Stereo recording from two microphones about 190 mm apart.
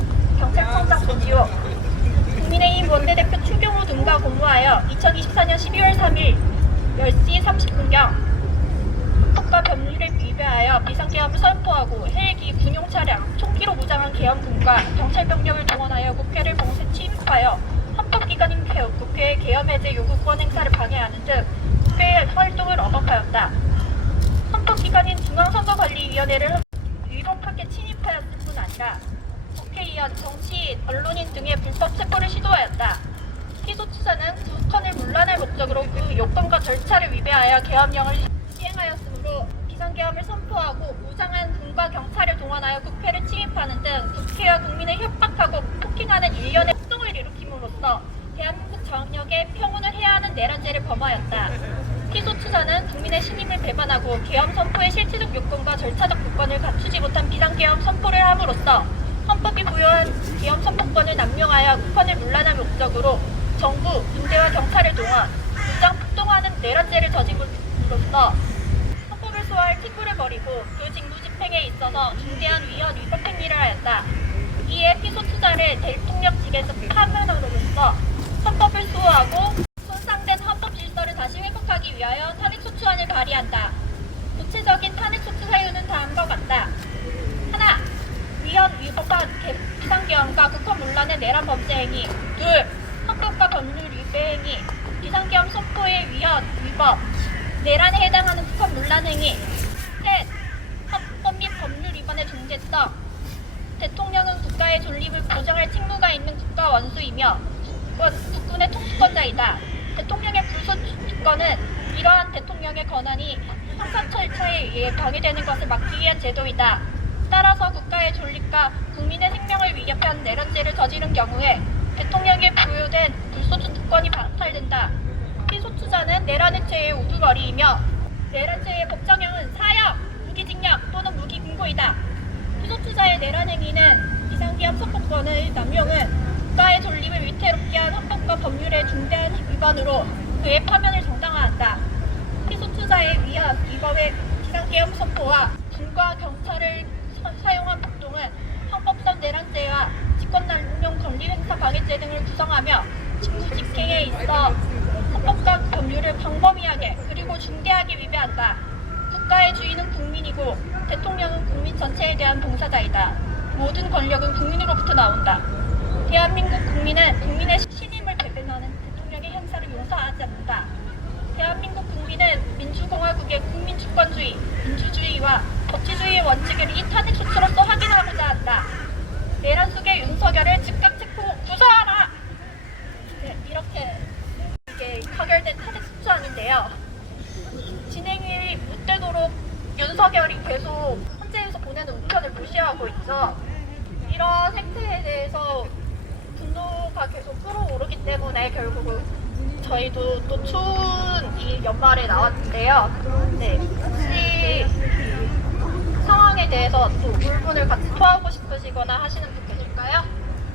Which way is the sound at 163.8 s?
30° left (ahead or behind).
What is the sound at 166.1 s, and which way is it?
Speech, 30° left (ahead or behind).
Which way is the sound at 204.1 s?
30° left (ahead or behind).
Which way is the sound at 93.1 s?
30° left (ahead or behind).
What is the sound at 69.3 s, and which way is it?
Vehicle, 30° left (ahead or behind).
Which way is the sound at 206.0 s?
30° left (ahead or behind).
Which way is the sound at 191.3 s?
30° left (ahead or behind).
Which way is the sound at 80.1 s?
30° left (ahead or behind).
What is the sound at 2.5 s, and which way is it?
Speech, 30° left (ahead or behind).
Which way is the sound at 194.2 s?
30° left (ahead or behind).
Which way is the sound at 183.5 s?
30° left (ahead or behind).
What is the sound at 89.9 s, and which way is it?
Speech, 30° left (ahead or behind).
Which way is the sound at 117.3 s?
30° left (ahead or behind).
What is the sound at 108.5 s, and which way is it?
Speech, 30° left (ahead or behind).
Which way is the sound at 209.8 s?
35° left (ahead or behind).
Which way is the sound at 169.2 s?
30° left (ahead or behind).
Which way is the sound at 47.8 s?
30° left (ahead or behind).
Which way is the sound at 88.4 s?
30° left (ahead or behind).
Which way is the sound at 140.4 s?
30° left (ahead or behind).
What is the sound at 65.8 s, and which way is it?
Vehicle, 30° left (ahead or behind).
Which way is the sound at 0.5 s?
30° left (ahead or behind).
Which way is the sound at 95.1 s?
30° left (ahead or behind).